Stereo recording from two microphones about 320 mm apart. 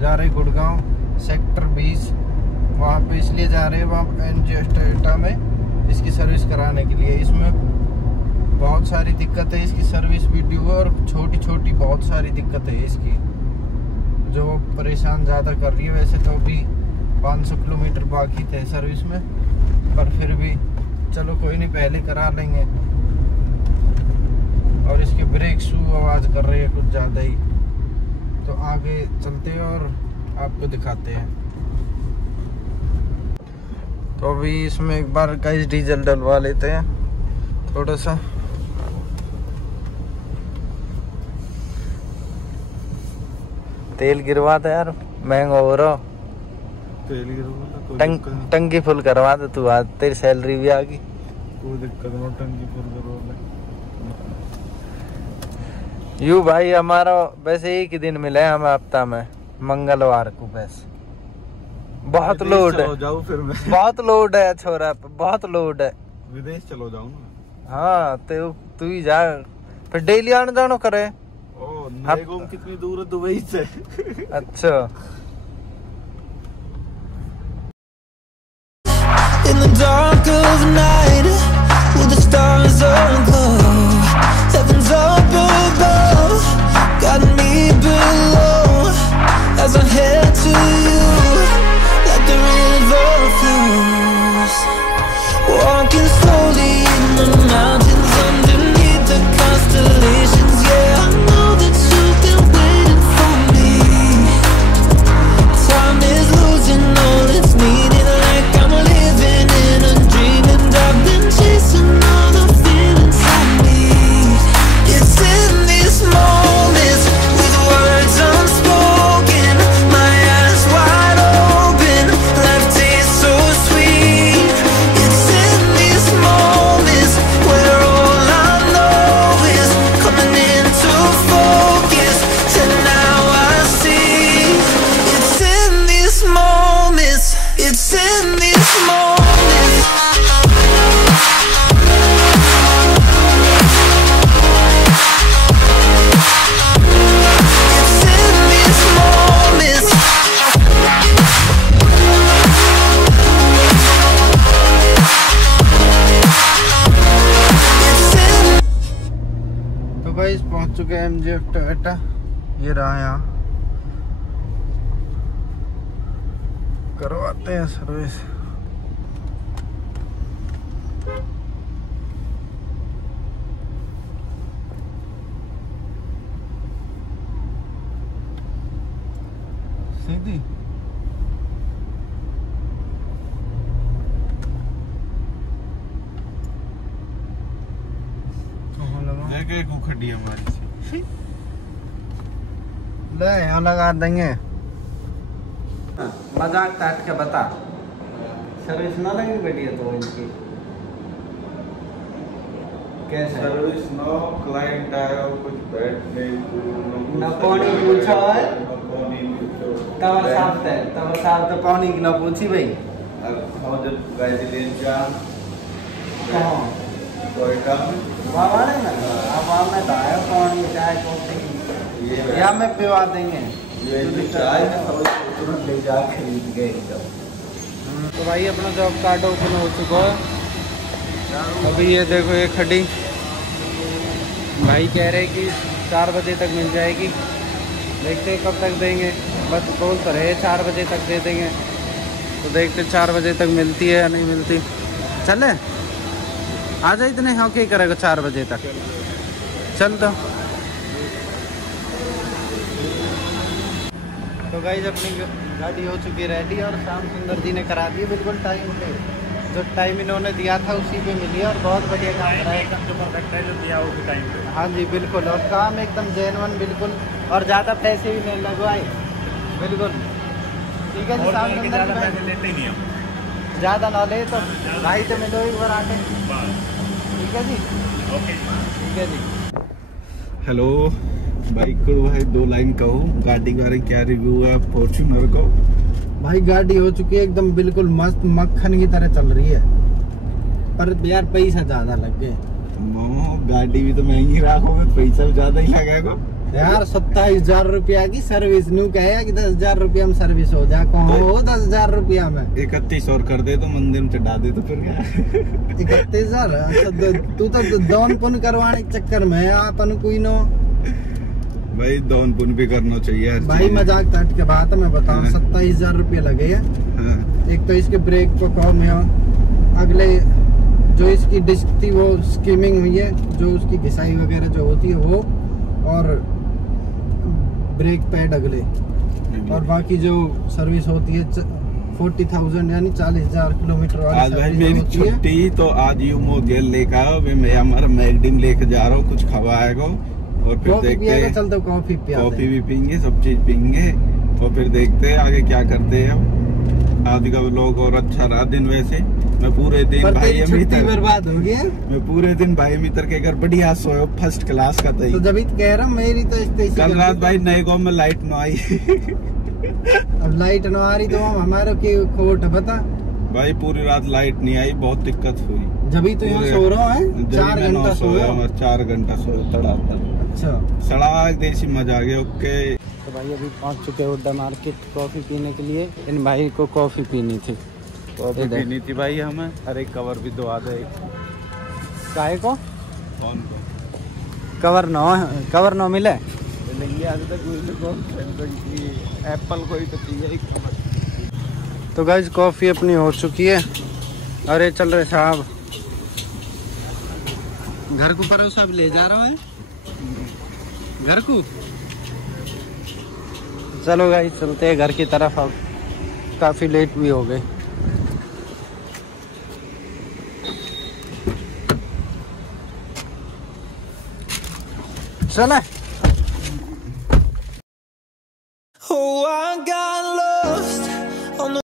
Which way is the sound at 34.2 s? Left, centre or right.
Centre.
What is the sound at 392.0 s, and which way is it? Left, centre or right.
Speech, centre.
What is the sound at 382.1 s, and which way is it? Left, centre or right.
Speech, centre.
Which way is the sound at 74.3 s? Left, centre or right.
Centre.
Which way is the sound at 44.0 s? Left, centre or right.
Centre.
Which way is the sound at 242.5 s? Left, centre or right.
Centre.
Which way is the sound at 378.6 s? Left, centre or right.
Centre.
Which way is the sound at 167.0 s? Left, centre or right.
Centre.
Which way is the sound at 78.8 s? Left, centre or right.
Centre.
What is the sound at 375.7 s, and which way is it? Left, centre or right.
Speech, centre.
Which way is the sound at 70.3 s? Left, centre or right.
Centre.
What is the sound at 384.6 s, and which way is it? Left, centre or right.
Speech, centre.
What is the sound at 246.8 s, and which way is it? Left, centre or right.
Speech, centre.